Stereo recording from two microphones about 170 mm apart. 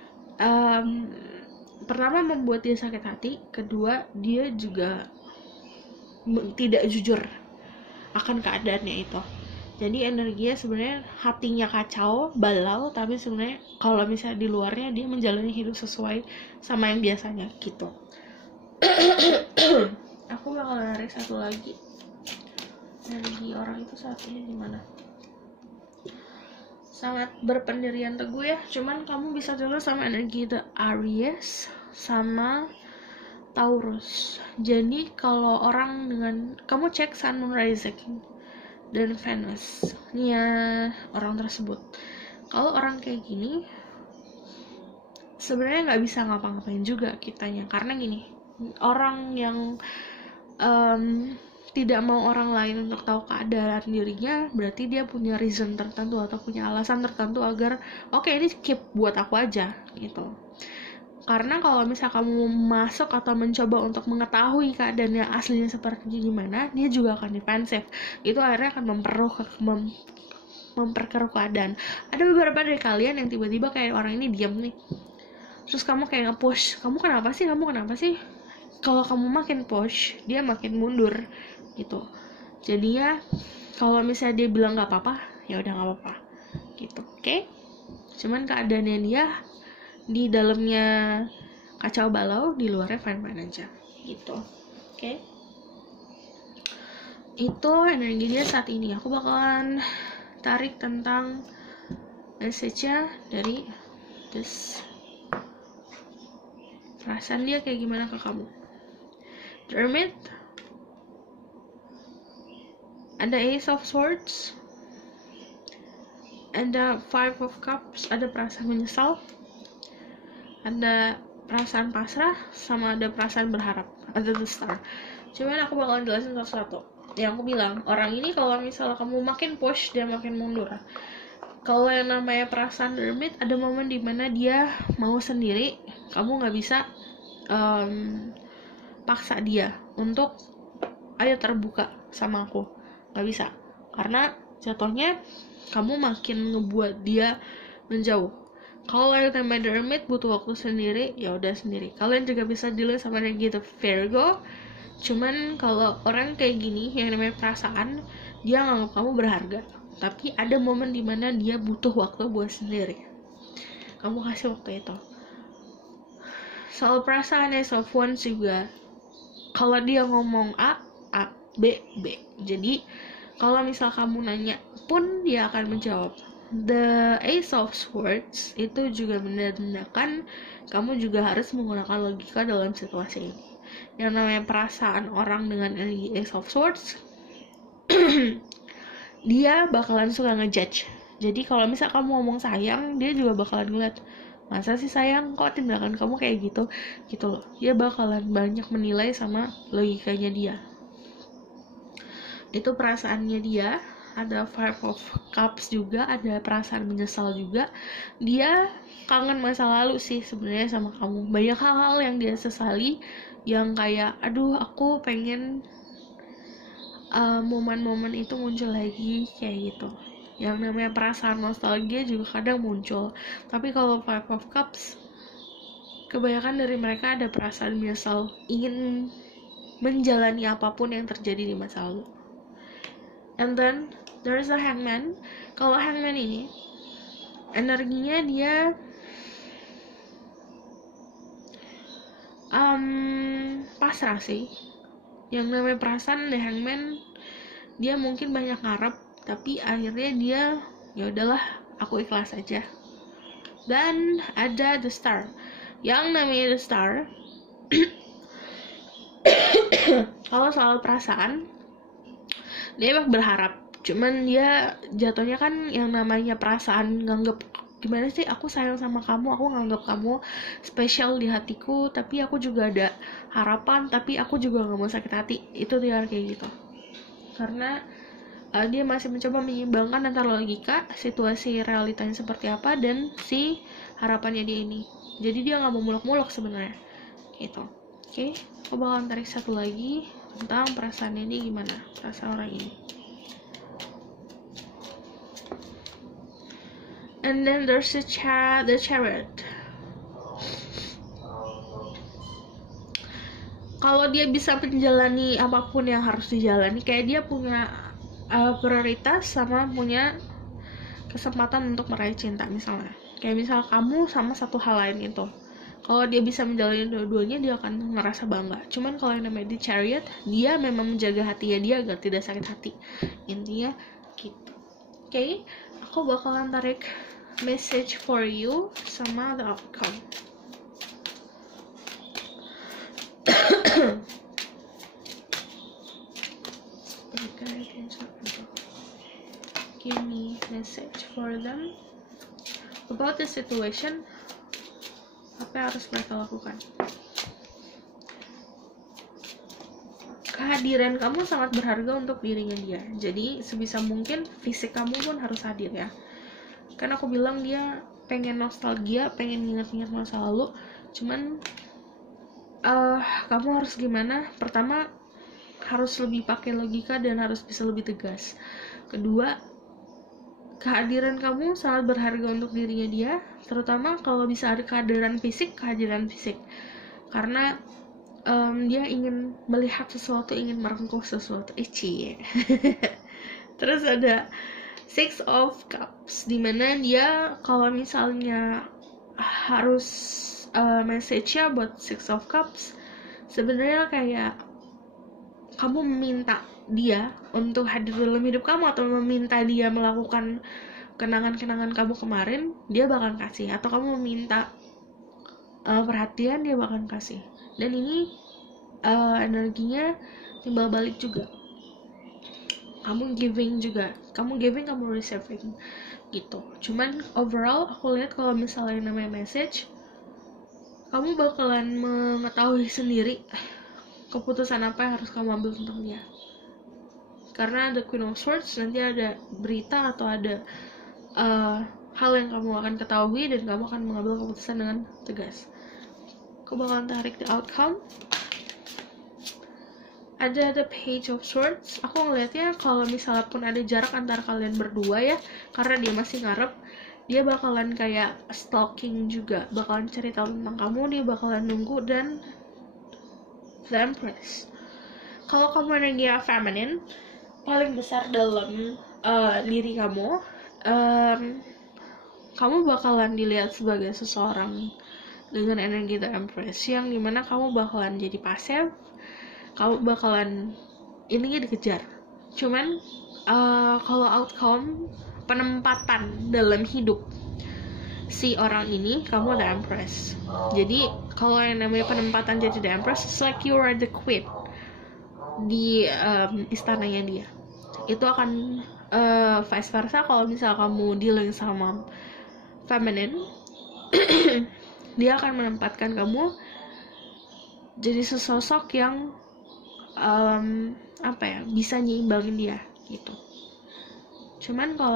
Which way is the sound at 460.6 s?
60° left (ahead or behind).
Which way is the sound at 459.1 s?
45° left (ahead or behind).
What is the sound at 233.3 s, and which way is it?
A woman's voice, 65° left (ahead or behind).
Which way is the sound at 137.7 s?
65° left (ahead or behind).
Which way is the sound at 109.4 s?
65° left (ahead or behind).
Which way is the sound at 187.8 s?
60° left (ahead or behind).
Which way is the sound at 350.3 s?
65° left (ahead or behind).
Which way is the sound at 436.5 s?
60° left (ahead or behind).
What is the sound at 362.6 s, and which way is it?
A woman's voice, 60° left (ahead or behind).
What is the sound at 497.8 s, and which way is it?
A woman's voice, 60° left (ahead or behind).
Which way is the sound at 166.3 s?
60° left (ahead or behind).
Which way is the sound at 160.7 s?
60° left (ahead or behind).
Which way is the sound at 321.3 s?
60° left (ahead or behind).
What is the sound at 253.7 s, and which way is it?
Speech, 60° left (ahead or behind).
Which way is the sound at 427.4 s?
60° left (ahead or behind).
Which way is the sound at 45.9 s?
65° left (ahead or behind).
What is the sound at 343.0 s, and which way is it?
Speech, 65° left (ahead or behind).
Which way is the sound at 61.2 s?
60° left (ahead or behind).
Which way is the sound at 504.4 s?
60° left (ahead or behind).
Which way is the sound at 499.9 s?
60° left (ahead or behind).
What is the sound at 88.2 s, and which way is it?
A woman's voice, 65° left (ahead or behind).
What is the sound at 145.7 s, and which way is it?
Speech, 60° left (ahead or behind).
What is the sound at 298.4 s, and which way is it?
A woman's voice, 60° left (ahead or behind).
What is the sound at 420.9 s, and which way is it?
A woman's voice, 60° left (ahead or behind).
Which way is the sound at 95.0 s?
45° left (ahead or behind).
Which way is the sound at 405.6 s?
60° left (ahead or behind).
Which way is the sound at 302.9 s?
60° left (ahead or behind).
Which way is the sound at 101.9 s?
40° left (ahead or behind).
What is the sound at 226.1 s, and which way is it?
Speech, 60° left (ahead or behind).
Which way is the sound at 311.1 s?
60° left (ahead or behind).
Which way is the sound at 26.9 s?
65° left (ahead or behind).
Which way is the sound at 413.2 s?
60° left (ahead or behind).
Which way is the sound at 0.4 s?
55° left (ahead or behind).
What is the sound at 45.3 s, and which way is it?
A woman's voice, 65° left (ahead or behind).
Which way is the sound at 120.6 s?
60° left (ahead or behind).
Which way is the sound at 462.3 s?
60° left (ahead or behind).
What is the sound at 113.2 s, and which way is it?
Speech, 55° left (ahead or behind).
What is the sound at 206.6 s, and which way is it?
Speech, 60° left (ahead or behind).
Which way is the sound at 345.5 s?
70° left (ahead or behind).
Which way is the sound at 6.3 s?
60° left (ahead or behind).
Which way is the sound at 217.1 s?
60° left (ahead or behind).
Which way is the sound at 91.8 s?
60° left (ahead or behind).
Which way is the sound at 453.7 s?
60° left (ahead or behind).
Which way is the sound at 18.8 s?
60° left (ahead or behind).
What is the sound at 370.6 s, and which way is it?
A woman's voice, 60° left (ahead or behind).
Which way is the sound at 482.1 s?
60° left (ahead or behind).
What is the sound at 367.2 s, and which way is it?
A woman's voice, 60° left (ahead or behind).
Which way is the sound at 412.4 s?
60° left (ahead or behind).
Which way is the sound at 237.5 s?
60° left (ahead or behind).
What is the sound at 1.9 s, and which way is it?
A woman's voice, 60° left (ahead or behind).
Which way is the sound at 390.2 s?
60° left (ahead or behind).